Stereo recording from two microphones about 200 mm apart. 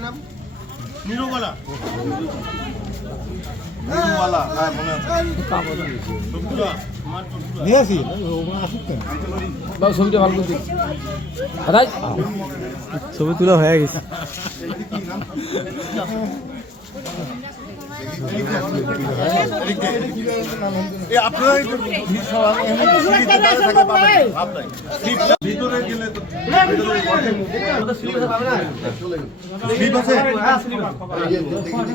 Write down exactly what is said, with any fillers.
নাম নিরুবালা নিরুবালা হ্যাঁ মনে আছে সবুরা আমার সবুরা নিয়ে আসি ওমা আসছে বাবা ছবিটা ভালো করে আরে ছবি তোলা হয়ে গেছে এই আপনারা ভিতরে গেলে তো ভিতরে পাবে না চলে গেল স্লিপ আছে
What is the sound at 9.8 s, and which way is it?
Speech, 25° left (ahead or behind).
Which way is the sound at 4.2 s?
5° left (ahead or behind).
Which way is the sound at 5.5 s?
25° left (ahead or behind).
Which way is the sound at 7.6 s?
35° left (ahead or behind).